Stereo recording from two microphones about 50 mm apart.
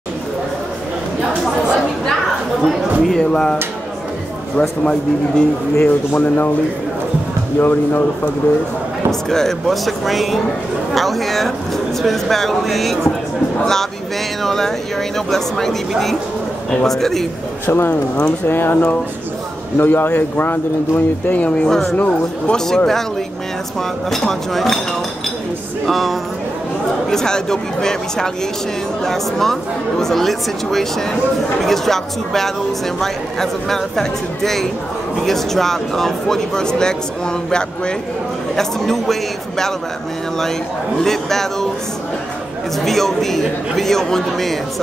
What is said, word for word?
We, we here live. Rest of Mike D V D. We here with the one and only. You already know what the fuck it is. What's good? Boss Green out here. Spins Battle League, live event and all that. You already know Blessed Mike D V D. Right. What's good, Eve? Chillin', you know what I'm saying? I know. You know you out here grinding and doing your thing. I mean, word. What's new? What's, what's Boss Battle League, man. That's my that's my joint. You know. Um, we just had a dope event, Retaliation, last month. It was a lit situation. We just dropped two battles, and right as a matter of fact, today we just dropped um, forty versus Lex on Rap Grid. That's the new wave for battle rap, man. Like lit battles. It's V O D, video on demand. So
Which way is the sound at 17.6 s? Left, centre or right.
Left.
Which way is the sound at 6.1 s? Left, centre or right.
Left.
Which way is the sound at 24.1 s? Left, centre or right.
Centre.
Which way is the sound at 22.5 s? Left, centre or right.
Centre.